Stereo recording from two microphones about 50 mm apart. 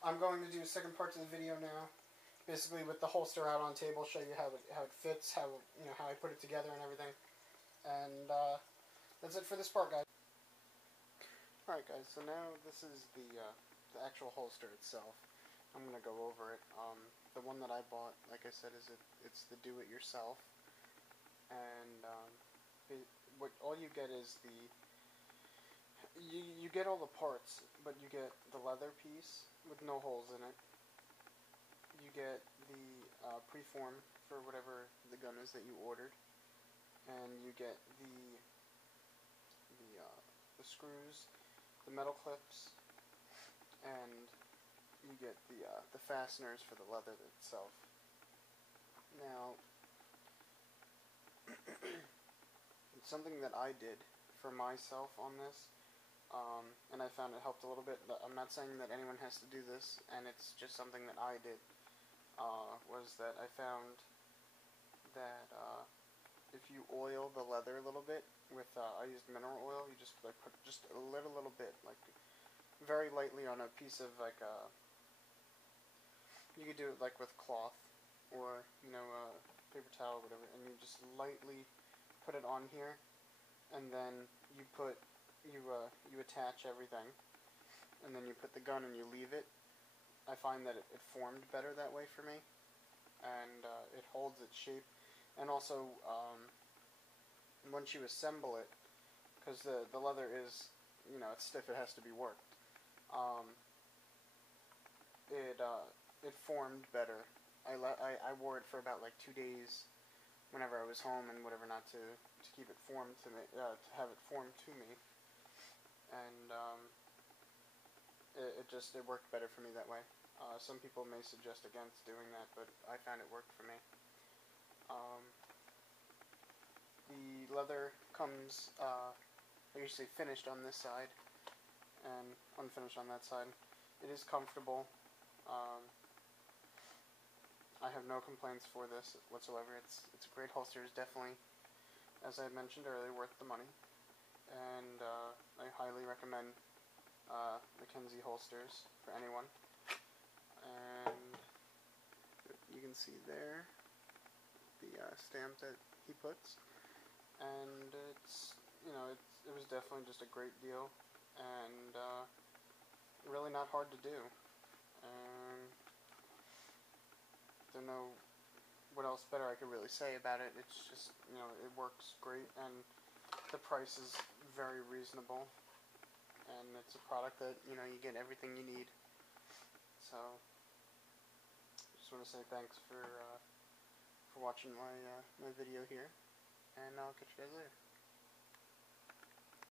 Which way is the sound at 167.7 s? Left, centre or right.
Centre.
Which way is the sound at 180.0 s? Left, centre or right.
Centre.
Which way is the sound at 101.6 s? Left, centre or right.
Centre.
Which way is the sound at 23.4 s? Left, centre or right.
Centre.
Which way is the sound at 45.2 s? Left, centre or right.
Centre.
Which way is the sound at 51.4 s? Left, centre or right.
Centre.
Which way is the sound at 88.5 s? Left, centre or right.
Centre.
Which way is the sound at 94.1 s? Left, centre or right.
Centre.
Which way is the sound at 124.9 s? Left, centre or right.
Centre.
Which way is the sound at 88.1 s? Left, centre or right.
Centre.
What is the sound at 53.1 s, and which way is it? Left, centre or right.
Speech, centre.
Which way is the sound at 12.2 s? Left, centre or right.
Centre.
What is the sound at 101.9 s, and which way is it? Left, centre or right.
Speech, centre.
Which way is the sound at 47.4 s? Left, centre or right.
Centre.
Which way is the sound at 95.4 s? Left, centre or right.
Centre.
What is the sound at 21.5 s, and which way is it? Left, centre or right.
Speech, centre.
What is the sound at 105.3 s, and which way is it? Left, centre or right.
Speech, centre.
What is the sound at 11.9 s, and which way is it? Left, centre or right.
Speech, left.